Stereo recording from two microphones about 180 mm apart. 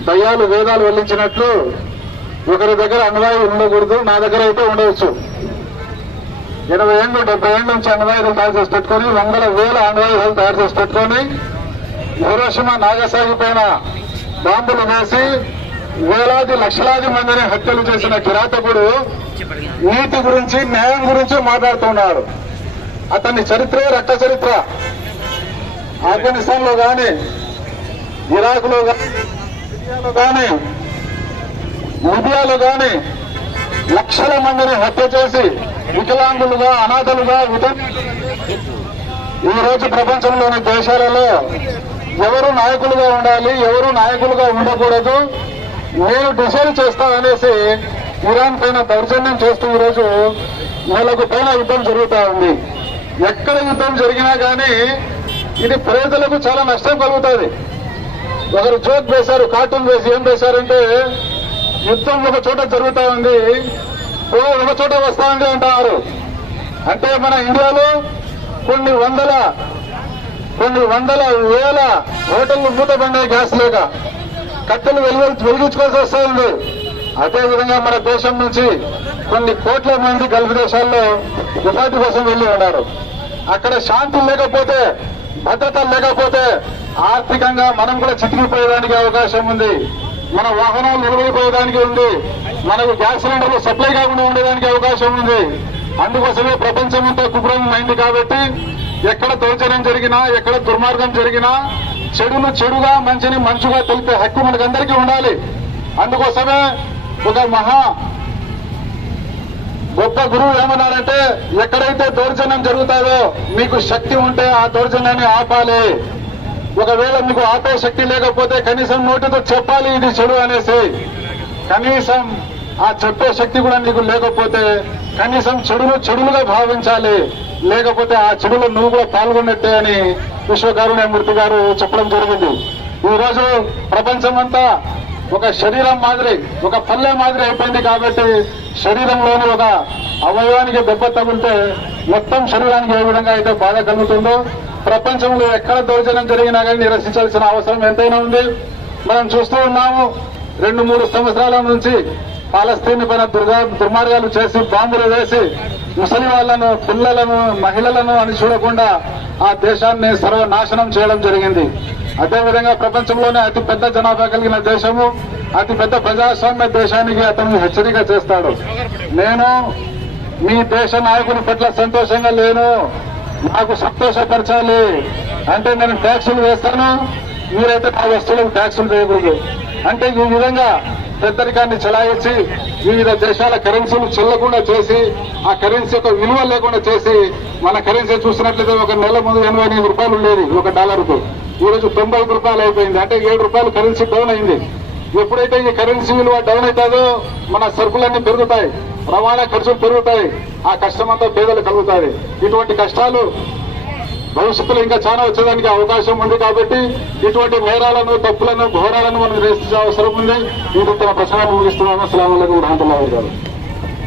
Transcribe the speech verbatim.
దయ్యాలు వేదాలు వల్లించినట్లు ఒకరి దగ్గర అణ్వాయులు ఉండకూడదు, నా దగ్గర అయితే ఉండవచ్చు. ఎనభై ఏళ్ళు డెబ్బై ఏళ్ళ నుంచి అణ్వాయులు తయారు చేసి పెట్టుకొని వందల వేల అణ్వాయులు తయారు చేసి పెట్టుకొని హిరోషిమా నాగసాగి పైన బాంబులు వేసి వేలాది లక్షలాది మందిని హత్యలు చేసిన కిరాతకుడు నీతి గురించి న్యాయం గురించి మాట్లాడుతున్నాడు. అతని చరిత్రే రక్త చరిత్ర. ఆఫ్ఘనిస్తాన్ లో గాని, ఇరాక్ లో గాని, సిరియాలో గాని, లిబియాలో గాని లక్షల మందిని హత్య చేసి వికలాంగులుగా, అనాథలుగా ఈ రోజు ప్రపంచంలోని దేశాలలో ఎవరు నాయకులుగా ఉండాలి, ఎవరు నాయకులుగా ఉండకూడదు, నేను డిసైడ్ చేస్తా అనేసి ఇరాన్ పైన దౌర్జన్యం చేస్తూ ఈరోజు నెలకు పైన యుద్ధం జరుగుతూ ఉంది. ఎక్కడ యుద్ధం జరిగినా కానీ ఇది ప్రజలకు చాలా నష్టం కలుగుతుంది. ఒకరు జోక్ వేశారు, కార్టూన్ వేసి ఏం వేశారంటే యుద్ధం ఒక చోట జరుగుతూ ఉంది, ఒక చోట వస్తా ఉంది అంటారు. అంటే మన ఇండియాలో కొన్ని వందల కొన్ని వందల వేల హోటళ్లు మూతపడినాయి గ్యాస్ లేక, కట్టెలు వెలుగు వెలిగించుకోవాల్సి వస్తూ ఉంది. అదేవిధంగా మన దేశం నుంచి కొన్ని కోట్ల మంది గల్ఫ్ దేశాల్లో ఉపాధి కోసం వెళ్లి ఉన్నారు. అక్కడ శాంతి లేకపోతే, భద్రత లేకపోతే ఆర్థికంగా మనం కూడా చితికిపోయేదానికి అవకాశం ఉంది. మన వాహనాలు నిలబడిపోయేదానికి ఉంది. మనకు గ్యాస్ సిలిండర్లు సప్లై కాకుండా ఉండేదానికి అవకాశం ఉంది. అందుకోసమే ప్రపంచం అంతా కుబ్రం అయింది. కాబట్టి ఎక్కడ దౌర్జన్యం జరిగినా, ఎక్కడ దుర్మార్గం జరిగినా చెడును చెడుగా, మంచిని మంచుగా తెలిపే హక్కు మనకందరికీ ఉండాలి. అందుకోసమే ఒక మహా గొప్ప గురువు ఏమన్నారంటే, ఎక్కడైతే దౌర్జన్యం జరుగుతాయో మీకు శక్తి ఉంటే ఆ దౌర్జన్యాన్ని ఆపాలి. ఒకవేళ మీకు ఆపే శక్తి లేకపోతే కనీసం నోటితో చెప్పాలి ఇది చెడు అనేసి. కనీసం ఆ చెప్పే శక్తి కూడా నీకు లేకపోతే కనీసం చెడును చెడులుగా భావించాలి, లేకపోతే ఆ చెడులో నువ్వు కూడా పాల్గొన్నట్టే అని విశ్వకారుణ్యమూర్తి గారు చెప్పడం జరిగింది. ఈ రోజు ప్రపంచం అంతా ఒక శరీరం మాదిరి, ఒక పల్లె మాదిరి అయిపోయింది. కాబట్టి శరీరంలోని ఒక అవయవానికి దెబ్బ తగిలితే మొత్తం శరీరానికి ఏ విధంగా అయితే బాధ కలుగుతుందో ప్రపంచంలో ఎక్కడ దౌర్జన్యం జరిగినా కానీ నిరసించాల్సిన అవసరం ఎంతైనా ఉంది. మనం చూస్తూ ఉన్నాము, రెండు మూడు సంవత్సరాల నుంచి పాలస్తీన్ పైన దుర్గా దుర్మార్గాలు చేసి బాంబులు వేసి ముసలి వాళ్లను, పిల్లలను, మహిళలను అని చూడకుండా ఆ దేశాన్ని సర్వనాశనం చేయడం జరిగింది. అదేవిధంగా ప్రపంచంలోనే అతి పెద్ద జనాభా కలిగిన దేశము, అతి పెద్ద ప్రజాస్వామ్య దేశానికి అతను హెచ్చరిక చేస్తాడు. నేను మీ దేశ నాయకుని పట్ల సంతోషంగా లేను, నాకు సంతోషపరచాలి అంటే నేను ట్యాక్సులు వేస్తాను, మీరైతే ఆ వస్తువులకు ట్యాక్సులు వేయకూడదు అంటే ఈ విధంగా పెద్దరికాన్ని చెలాయించి వివిధ దేశాల కరెన్సీలు చెల్లకుండా చేసి, ఆ కరెన్సీ యొక్క విలువ లేకుండా చేసి, మన కరెన్సీ చూసినట్లయితే ఒక నెల ముందు ఎనభై ఎనిమిది రూపాయలు ఉండేది ఒక డాలర్కు, ఈ రోజు తొంభై ఐదు రూపాయలు అయిపోయింది. అంటే ఏడు రూపాయలు కరెన్సీ డౌన్ అయింది. ఎప్పుడైతే ఈ కరెన్సీ విలువ డౌన్ అవుతుందో మన సరుకులన్నీ పెరుగుతాయి, రవాణా ఖర్చులు పెరుగుతాయి, ఆ కష్టమంతా పేదలు కలుగుతాయి. ఇటువంటి కష్టాలు భవిష్యత్తులో ఇంకా చాలా వచ్చేదానికి అవకాశం ఉంది. కాబట్టి ఇటువంటి నేరాలను, తప్పులను, ఘోరాలను మనం నిరసించే అవసరం ఉంది. ఇది తన ప్రసంగాన్ని ముగిస్తున్నాను. అస్సలాము అలైకుం వరహ్మతుల్లాహి వబరకాతుహు.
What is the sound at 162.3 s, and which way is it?
Speech, 25° right (ahead or behind).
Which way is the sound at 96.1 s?
25° right (ahead or behind).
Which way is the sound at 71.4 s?
25° right (ahead or behind).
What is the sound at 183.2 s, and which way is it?
A man's voice, 25° right (ahead or behind).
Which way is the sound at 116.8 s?
25° right (ahead or behind).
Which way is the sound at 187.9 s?
30° right (ahead or behind).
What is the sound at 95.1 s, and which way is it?
Vehicle, 30° right (ahead or behind).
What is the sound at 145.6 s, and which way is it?
Speech, 25° right (ahead or behind).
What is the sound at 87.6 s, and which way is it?
A man's voice, 25° right (ahead or behind).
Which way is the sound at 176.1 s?
25° right (ahead or behind).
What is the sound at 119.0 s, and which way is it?
A man's voice, 25° right (ahead or behind).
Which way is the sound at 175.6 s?
5° right (ahead or behind).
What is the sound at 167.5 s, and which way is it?
A man's voice, 25° right (ahead or behind).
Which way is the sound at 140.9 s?
30° right (ahead or behind).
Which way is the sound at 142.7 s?
30° right (ahead or behind).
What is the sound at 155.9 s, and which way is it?
Speech, 25° right (ahead or behind).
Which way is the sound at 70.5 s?
25° right (ahead or behind).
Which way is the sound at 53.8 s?
25° right (ahead or behind).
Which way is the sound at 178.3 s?
25° right (ahead or behind).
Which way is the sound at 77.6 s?
25° right (ahead or behind).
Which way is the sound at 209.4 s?
25° right (ahead or behind).